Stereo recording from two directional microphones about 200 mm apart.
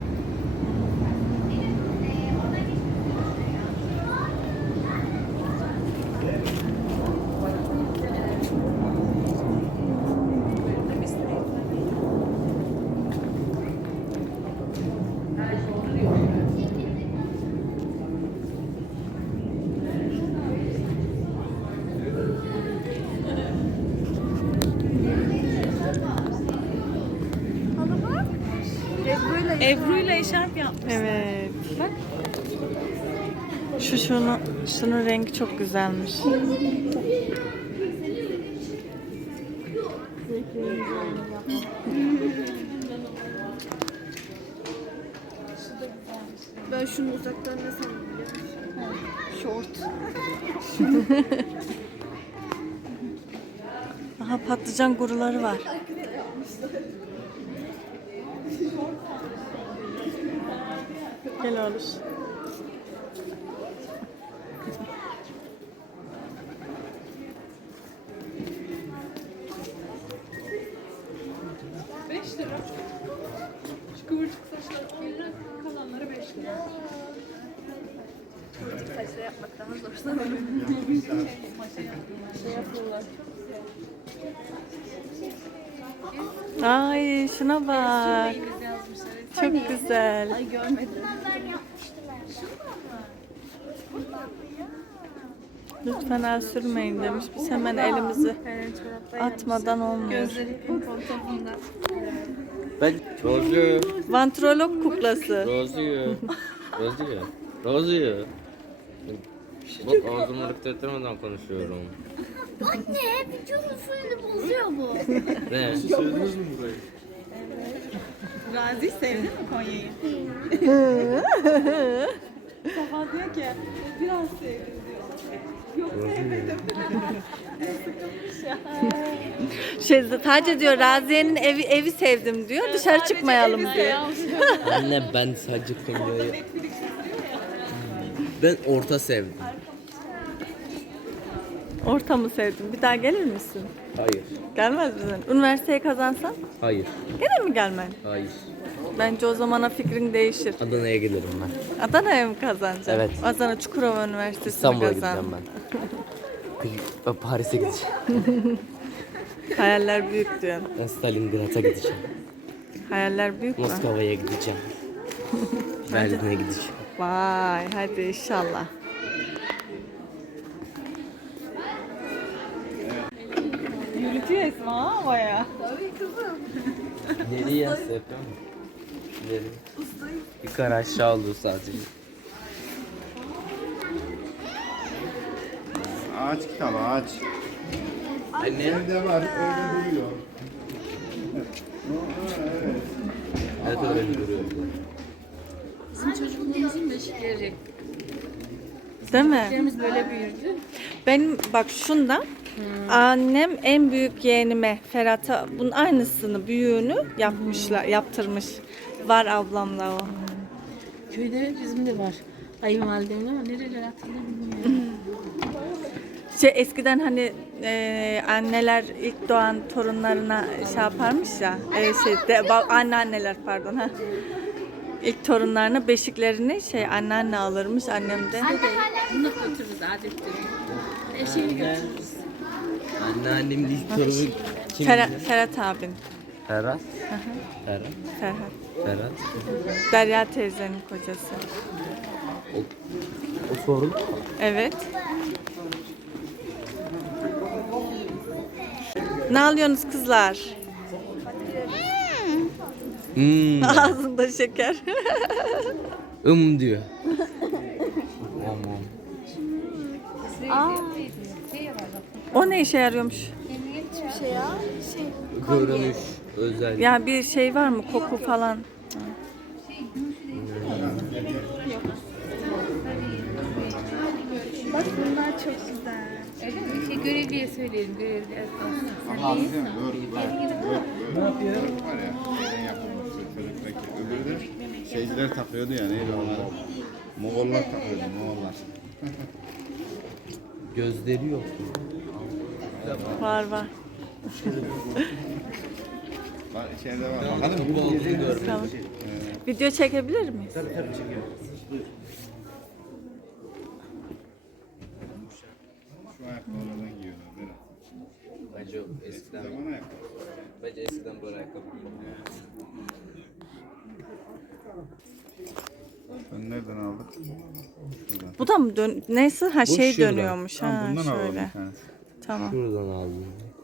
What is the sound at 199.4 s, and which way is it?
A woman's voice, 55° right (ahead or behind).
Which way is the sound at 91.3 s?
20° right (ahead or behind).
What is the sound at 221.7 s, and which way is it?
Speech, 45° right (ahead or behind).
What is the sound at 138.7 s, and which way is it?
Speech, 55° left (ahead or behind).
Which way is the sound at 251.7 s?
30° left (ahead or behind).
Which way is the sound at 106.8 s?
35° right (ahead or behind).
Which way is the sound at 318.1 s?
5° right (ahead or behind).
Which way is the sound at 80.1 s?
15° right (ahead or behind).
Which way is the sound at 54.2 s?
Centre (ahead or behind).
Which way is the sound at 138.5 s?
50° left (ahead or behind).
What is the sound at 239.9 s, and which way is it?
A woman's voice, centre (ahead or behind).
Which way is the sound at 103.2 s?
35° right (ahead or behind).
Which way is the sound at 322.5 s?
50° right (ahead or behind).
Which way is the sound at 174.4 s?
30° right (ahead or behind).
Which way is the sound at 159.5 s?
Centre (ahead or behind).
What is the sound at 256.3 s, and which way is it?
A man's voice, 55° right (ahead or behind).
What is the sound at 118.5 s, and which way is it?
Speech, 60° right (ahead or behind).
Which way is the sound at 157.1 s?
20° left (ahead or behind).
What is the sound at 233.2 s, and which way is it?
A man's voice, 50° left (ahead or behind).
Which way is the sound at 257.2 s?
20° left (ahead or behind).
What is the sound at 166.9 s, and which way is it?
A woman's voice, 5° left (ahead or behind).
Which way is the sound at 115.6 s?
30° right (ahead or behind).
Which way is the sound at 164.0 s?
35° left (ahead or behind).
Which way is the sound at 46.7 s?
50° right (ahead or behind).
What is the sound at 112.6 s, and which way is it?
A child's voice, 50° right (ahead or behind).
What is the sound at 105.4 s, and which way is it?
A man's voice, 30° right (ahead or behind).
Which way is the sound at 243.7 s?
10° right (ahead or behind).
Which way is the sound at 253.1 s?
40° right (ahead or behind).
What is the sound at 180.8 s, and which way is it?
Speech, 20° right (ahead or behind).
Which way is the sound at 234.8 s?
Centre (ahead or behind).